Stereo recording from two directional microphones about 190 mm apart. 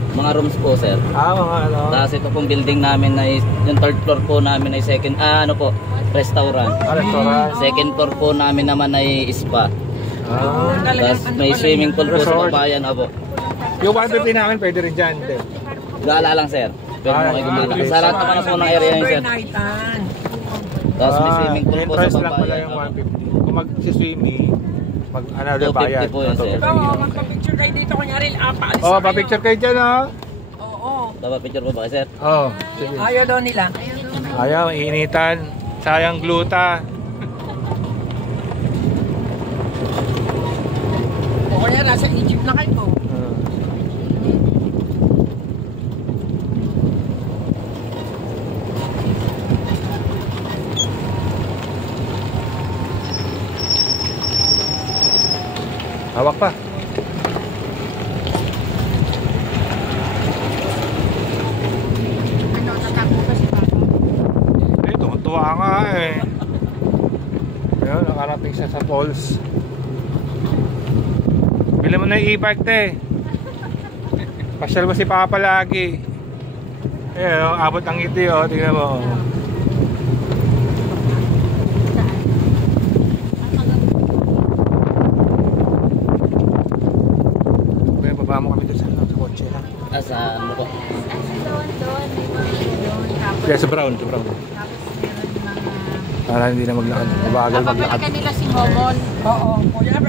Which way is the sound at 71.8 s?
5° right (ahead or behind).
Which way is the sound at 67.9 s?
15° left (ahead or behind).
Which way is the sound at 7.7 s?
45° left (ahead or behind).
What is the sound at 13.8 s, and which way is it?
Speech, 25° left (ahead or behind).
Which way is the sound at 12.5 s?
40° left (ahead or behind).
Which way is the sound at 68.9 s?
15° left (ahead or behind).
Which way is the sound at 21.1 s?
20° left (ahead or behind).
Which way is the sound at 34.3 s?
15° left (ahead or behind).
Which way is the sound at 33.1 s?
20° right (ahead or behind).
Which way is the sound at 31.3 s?
40° left (ahead or behind).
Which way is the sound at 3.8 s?
35° left (ahead or behind).